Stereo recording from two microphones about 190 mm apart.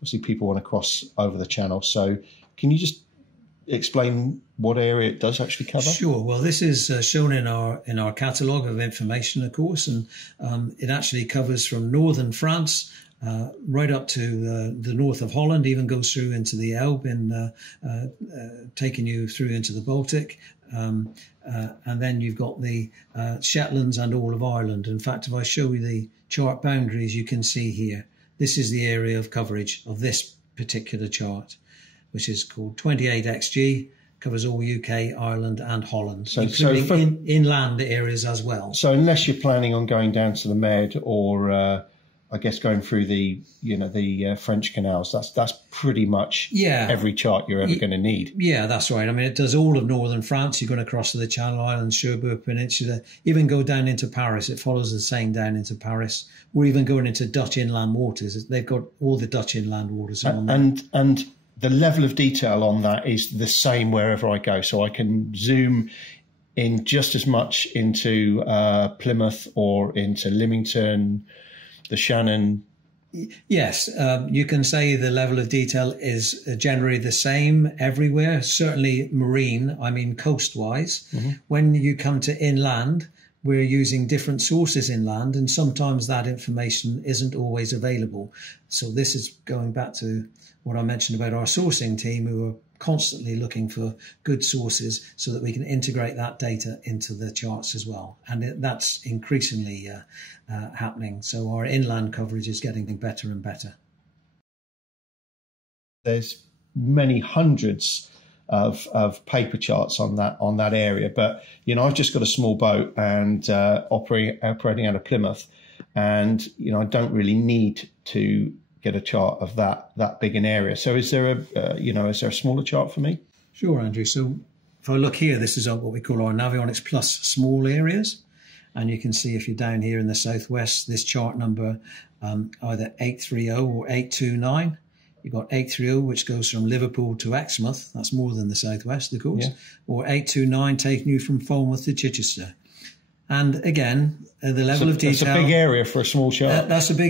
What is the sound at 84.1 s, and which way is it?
Speech, 60° right (ahead or behind).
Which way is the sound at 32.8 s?
60° right (ahead or behind).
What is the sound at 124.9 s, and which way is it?
Speech, 60° right (ahead or behind).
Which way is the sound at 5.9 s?
60° right (ahead or behind).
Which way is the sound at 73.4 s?
60° right (ahead or behind).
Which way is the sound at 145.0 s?
35° left (ahead or behind).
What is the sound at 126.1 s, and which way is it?
Speech, 60° right (ahead or behind).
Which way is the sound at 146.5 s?
55° right (ahead or behind).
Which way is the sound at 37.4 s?
60° right (ahead or behind).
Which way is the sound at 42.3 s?
35° left (ahead or behind).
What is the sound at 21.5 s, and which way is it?
Speech, 55° right (ahead or behind).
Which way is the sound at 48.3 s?
60° right (ahead or behind).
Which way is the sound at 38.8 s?
35° left (ahead or behind).